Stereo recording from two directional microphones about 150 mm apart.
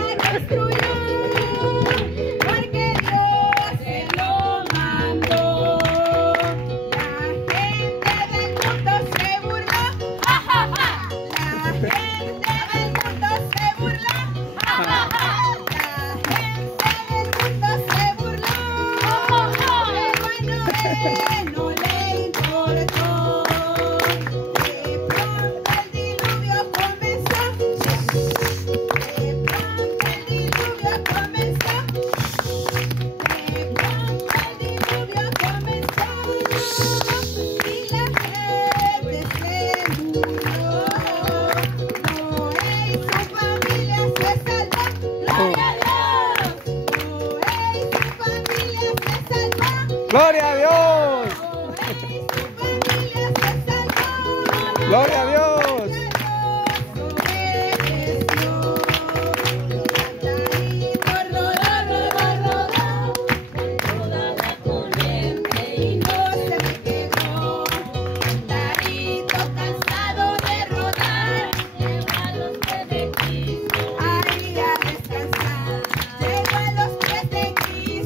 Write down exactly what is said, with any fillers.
¡Gloria a Dios! ¡Gloria a Dios!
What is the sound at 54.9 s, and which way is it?
Music, 50° left (ahead or behind).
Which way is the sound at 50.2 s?
45° left (ahead or behind).